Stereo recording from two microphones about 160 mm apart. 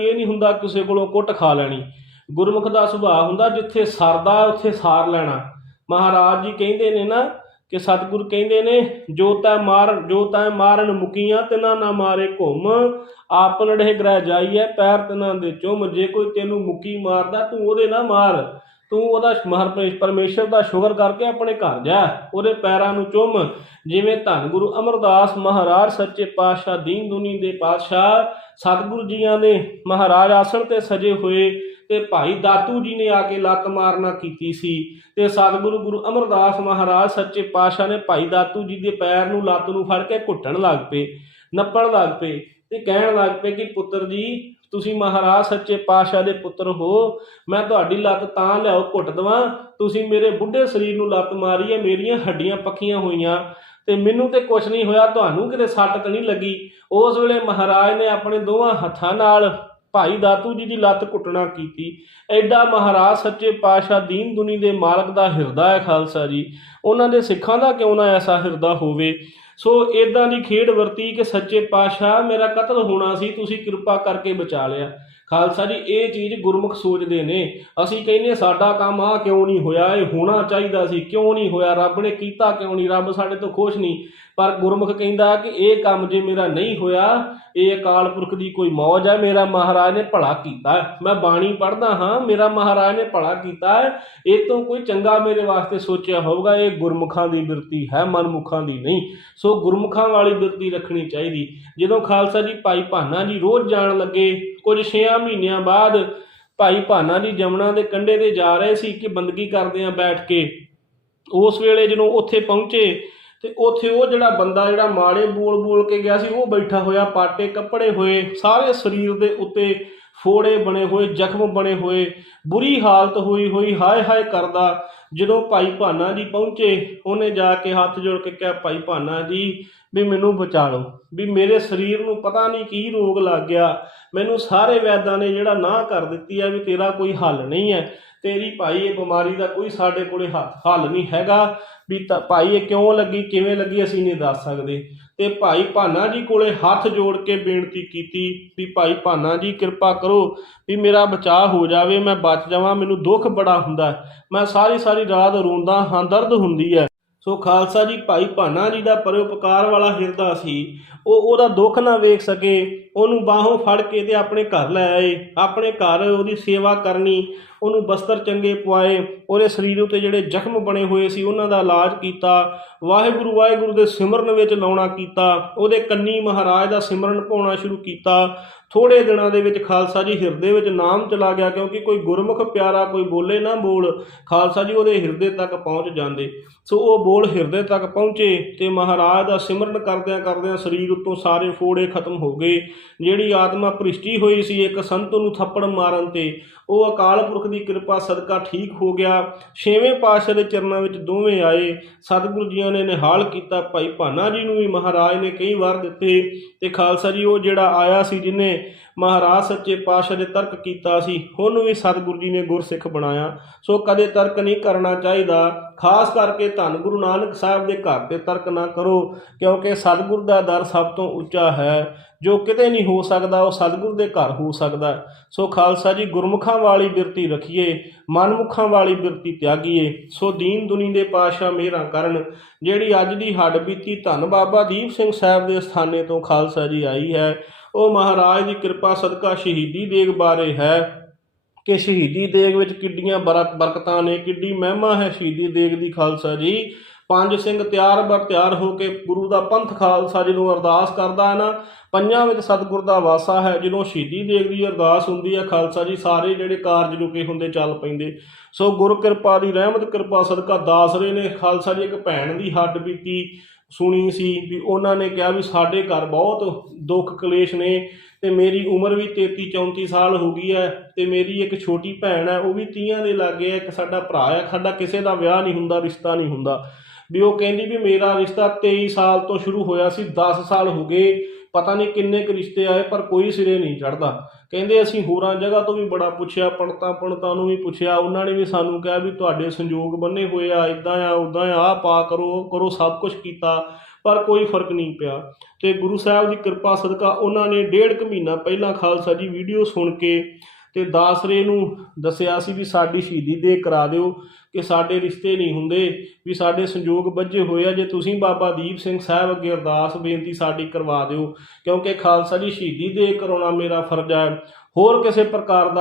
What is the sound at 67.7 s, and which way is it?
A man's voice, 30° left (ahead or behind).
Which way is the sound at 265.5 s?
40° left (ahead or behind).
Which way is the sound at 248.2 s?
35° left (ahead or behind).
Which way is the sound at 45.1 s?
35° left (ahead or behind).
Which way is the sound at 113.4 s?
35° left (ahead or behind).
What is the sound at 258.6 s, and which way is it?
A man's voice, 30° left (ahead or behind).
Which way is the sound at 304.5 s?
40° left (ahead or behind).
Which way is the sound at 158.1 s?
40° left (ahead or behind).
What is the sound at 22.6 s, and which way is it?
A man's voice, 40° left (ahead or behind).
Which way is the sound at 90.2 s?
40° left (ahead or behind).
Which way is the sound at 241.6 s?
20° left (ahead or behind).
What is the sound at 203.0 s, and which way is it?
A man's voice, 35° left (ahead or behind).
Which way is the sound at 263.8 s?
40° left (ahead or behind).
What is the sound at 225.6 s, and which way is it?
A man's voice, 30° left (ahead or behind).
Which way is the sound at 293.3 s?
40° left (ahead or behind).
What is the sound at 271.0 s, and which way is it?
A man's voice, 40° left (ahead or behind).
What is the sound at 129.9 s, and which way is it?
Speech, 25° left (ahead or behind).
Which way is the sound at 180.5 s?
35° left (ahead or behind).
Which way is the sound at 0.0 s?
35° left (ahead or behind).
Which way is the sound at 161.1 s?
35° left (ahead or behind).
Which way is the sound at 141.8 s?
25° left (ahead or behind).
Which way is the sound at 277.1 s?
35° left (ahead or behind).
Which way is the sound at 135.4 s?
40° left (ahead or behind).